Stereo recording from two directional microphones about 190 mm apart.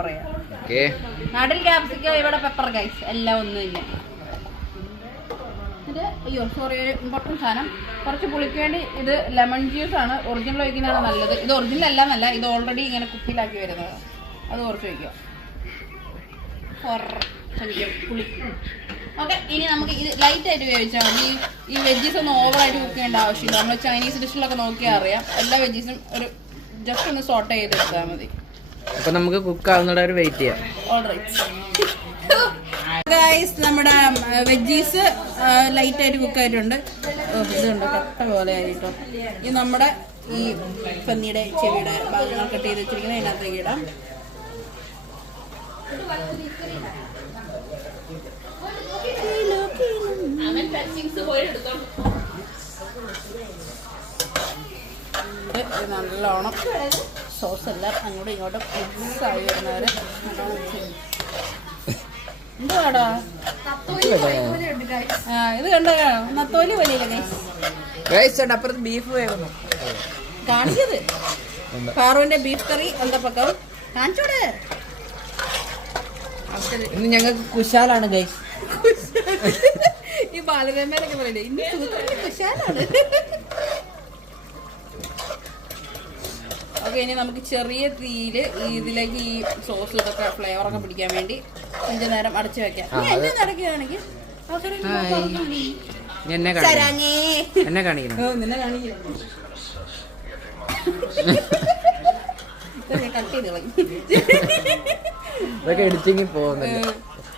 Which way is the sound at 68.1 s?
15° right (ahead or behind).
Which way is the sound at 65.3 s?
25° right (ahead or behind).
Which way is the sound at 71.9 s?
35° right (ahead or behind).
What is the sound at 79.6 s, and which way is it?
Chuckle, 50° right (ahead or behind).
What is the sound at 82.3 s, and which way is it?
A woman's voice, 40° right (ahead or behind).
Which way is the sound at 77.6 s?
35° right (ahead or behind).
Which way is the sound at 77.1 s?
50° right (ahead or behind).